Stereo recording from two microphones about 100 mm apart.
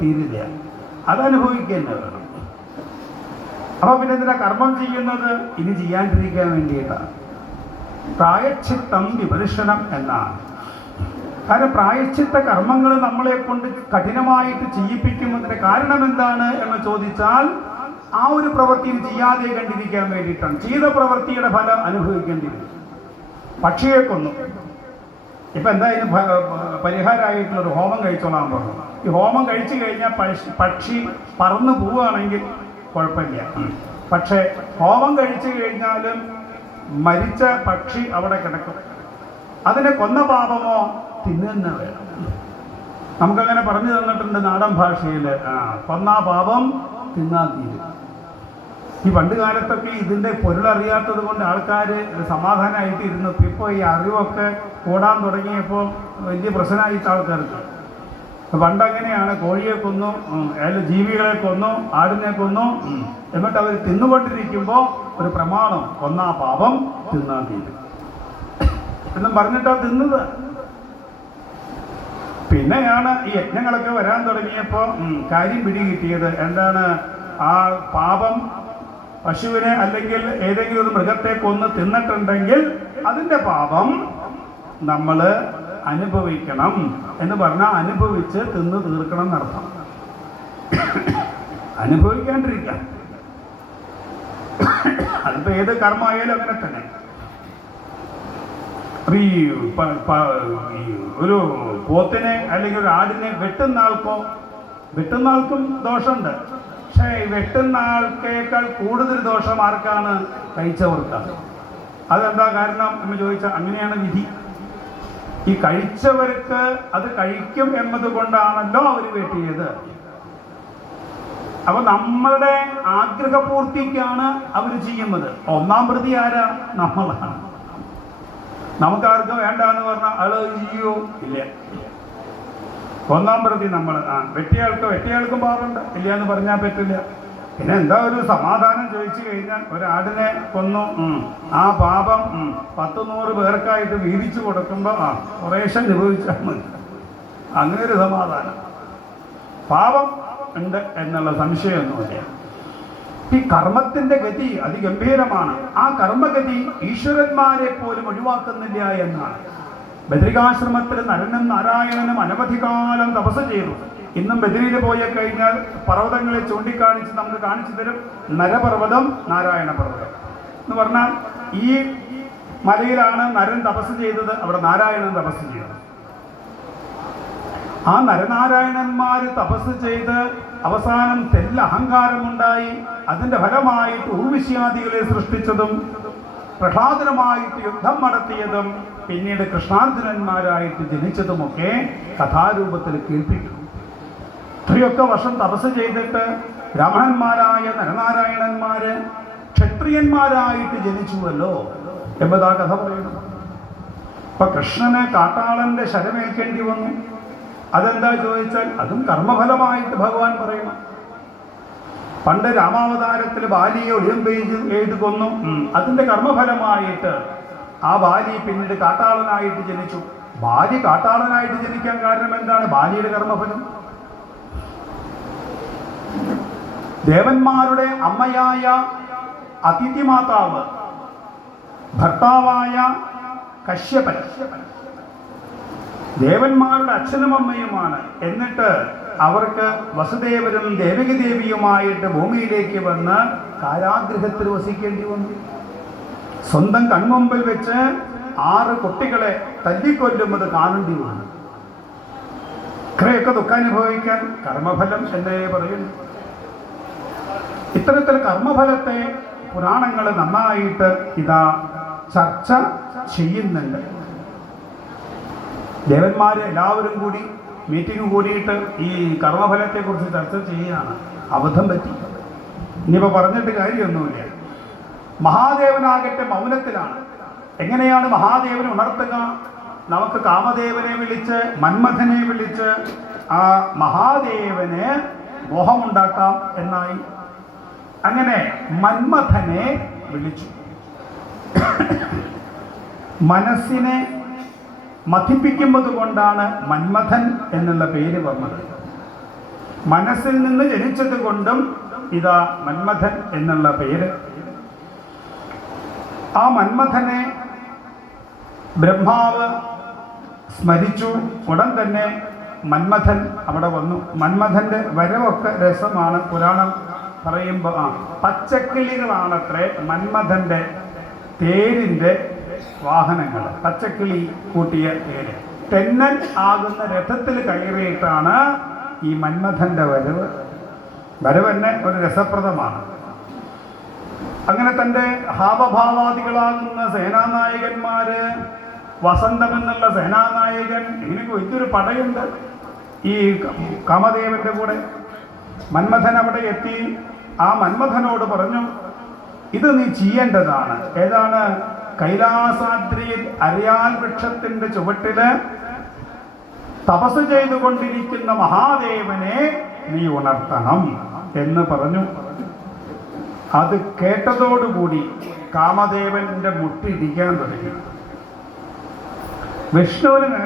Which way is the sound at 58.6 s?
25° right (ahead or behind).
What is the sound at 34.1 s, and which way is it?
A man's voice, 30° right (ahead or behind).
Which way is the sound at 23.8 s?
30° right (ahead or behind).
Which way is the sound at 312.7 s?
30° right (ahead or behind).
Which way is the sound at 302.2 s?
25° right (ahead or behind).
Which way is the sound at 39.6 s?
30° right (ahead or behind).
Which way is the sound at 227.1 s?
25° right (ahead or behind).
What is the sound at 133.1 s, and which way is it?
A man's voice, 25° right (ahead or behind).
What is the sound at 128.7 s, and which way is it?
A man's voice, 30° right (ahead or behind).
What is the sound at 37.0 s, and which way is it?
A man's voice, 25° right (ahead or behind).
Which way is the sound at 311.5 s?
30° right (ahead or behind).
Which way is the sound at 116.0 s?
30° right (ahead or behind).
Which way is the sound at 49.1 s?
25° right (ahead or behind).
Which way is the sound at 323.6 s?
30° right (ahead or behind).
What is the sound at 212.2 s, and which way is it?
A man's voice, 25° right (ahead or behind).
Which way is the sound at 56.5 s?
25° right (ahead or behind).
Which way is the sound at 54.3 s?
30° right (ahead or behind).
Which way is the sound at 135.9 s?
30° right (ahead or behind).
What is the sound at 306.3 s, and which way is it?
A man's voice, 30° right (ahead or behind).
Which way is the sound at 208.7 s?
25° right (ahead or behind).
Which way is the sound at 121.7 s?
30° right (ahead or behind).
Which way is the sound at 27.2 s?
25° right (ahead or behind).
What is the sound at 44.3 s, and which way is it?
A man's voice, 30° right (ahead or behind).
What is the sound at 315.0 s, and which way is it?
A man's voice, 25° right (ahead or behind).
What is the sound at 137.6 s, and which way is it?
A man's voice, 25° right (ahead or behind).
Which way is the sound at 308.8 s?
30° right (ahead or behind).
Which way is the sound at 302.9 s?
35° right (ahead or behind).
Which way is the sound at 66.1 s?
25° right (ahead or behind).